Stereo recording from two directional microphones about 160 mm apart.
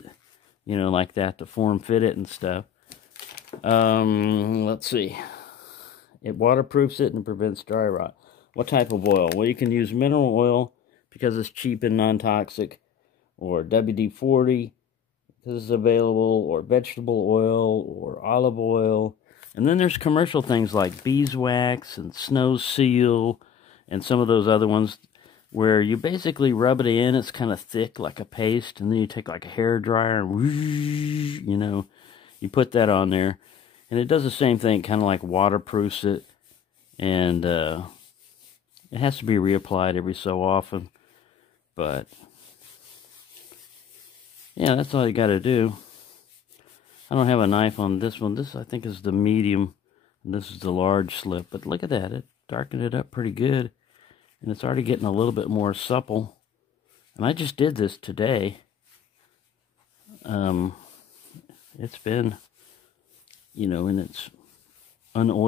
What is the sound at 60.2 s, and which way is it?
Speech, 45° left (ahead or behind).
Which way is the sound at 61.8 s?
45° left (ahead or behind).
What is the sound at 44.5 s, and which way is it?
Speech, 35° left (ahead or behind).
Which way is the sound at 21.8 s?
25° left (ahead or behind).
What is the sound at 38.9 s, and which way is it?
Speech, 35° left (ahead or behind).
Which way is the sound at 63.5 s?
45° left (ahead or behind).